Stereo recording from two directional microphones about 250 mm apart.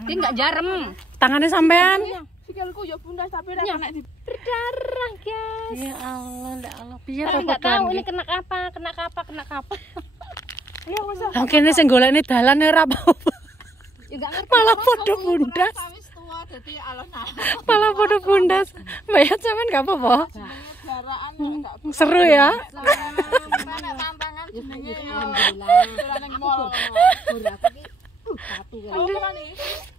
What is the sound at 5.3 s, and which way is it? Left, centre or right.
Speech, left.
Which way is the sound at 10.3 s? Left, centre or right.
Centre.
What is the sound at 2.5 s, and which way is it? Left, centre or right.
Speech, left.